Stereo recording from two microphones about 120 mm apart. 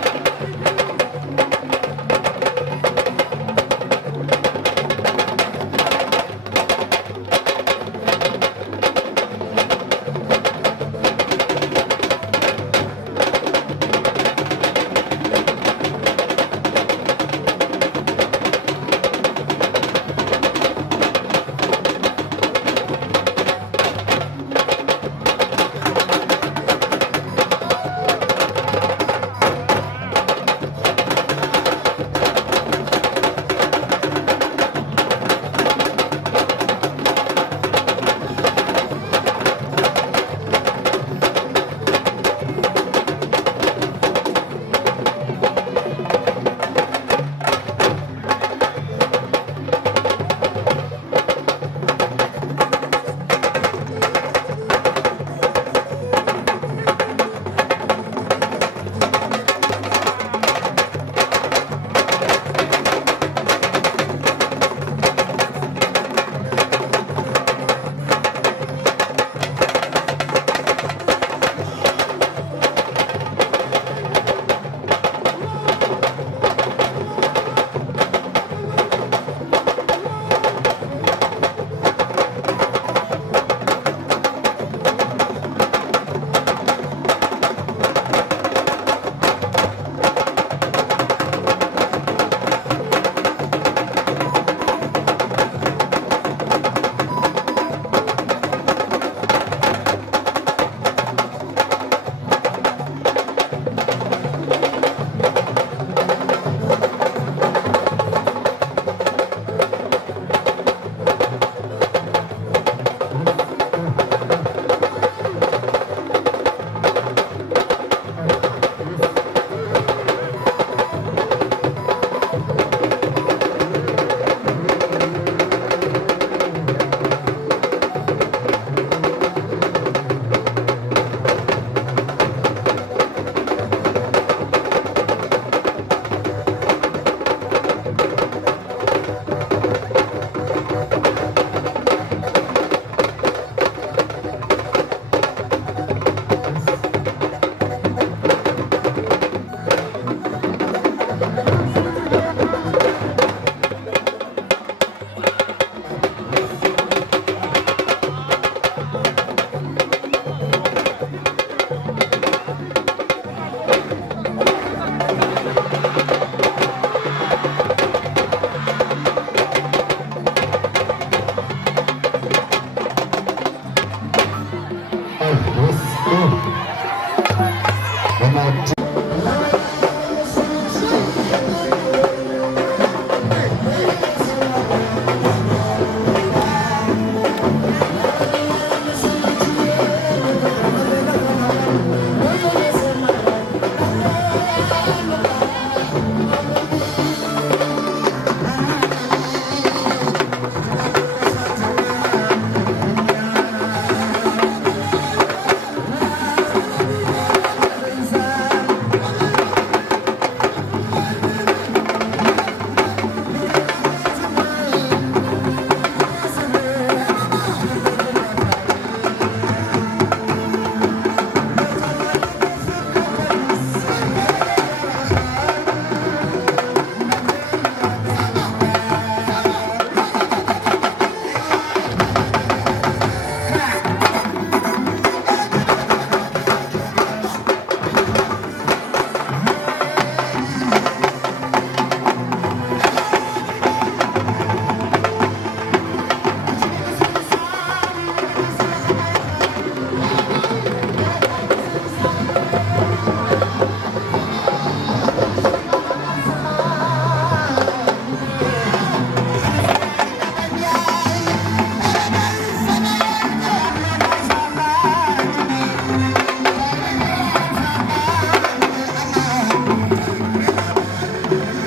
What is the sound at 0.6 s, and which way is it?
Music, 40° right (ahead or behind).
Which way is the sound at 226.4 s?
20° right (ahead or behind).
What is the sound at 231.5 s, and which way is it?
Music, centre (ahead or behind).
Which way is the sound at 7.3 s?
40° right (ahead or behind).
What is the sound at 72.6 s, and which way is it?
Music, 35° right (ahead or behind).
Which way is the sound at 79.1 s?
35° right (ahead or behind).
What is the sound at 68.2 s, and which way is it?
Music, 25° right (ahead or behind).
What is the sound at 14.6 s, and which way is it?
Music, 40° right (ahead or behind).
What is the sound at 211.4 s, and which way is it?
Music, 15° right (ahead or behind).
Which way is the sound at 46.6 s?
20° right (ahead or behind).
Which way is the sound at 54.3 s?
15° right (ahead or behind).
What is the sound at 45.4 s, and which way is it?
Music, 40° right (ahead or behind).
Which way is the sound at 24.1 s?
45° right (ahead or behind).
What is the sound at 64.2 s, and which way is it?
Music, 25° right (ahead or behind).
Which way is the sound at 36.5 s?
20° right (ahead or behind).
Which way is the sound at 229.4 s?
20° right (ahead or behind).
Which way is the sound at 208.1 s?
20° right (ahead or behind).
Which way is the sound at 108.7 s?
45° right (ahead or behind).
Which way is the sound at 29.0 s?
20° right (ahead or behind).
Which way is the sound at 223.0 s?
20° right (ahead or behind).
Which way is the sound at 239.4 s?
10° left (ahead or behind).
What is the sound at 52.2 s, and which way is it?
Music, 20° right (ahead or behind).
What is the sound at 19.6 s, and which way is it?
Music, 40° right (ahead or behind).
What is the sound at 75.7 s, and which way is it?
Music, 40° right (ahead or behind).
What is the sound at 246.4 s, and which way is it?
Music, 20° right (ahead or behind).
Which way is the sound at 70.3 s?
25° right (ahead or behind).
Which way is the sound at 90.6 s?
20° right (ahead or behind).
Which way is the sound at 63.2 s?
5° right (ahead or behind).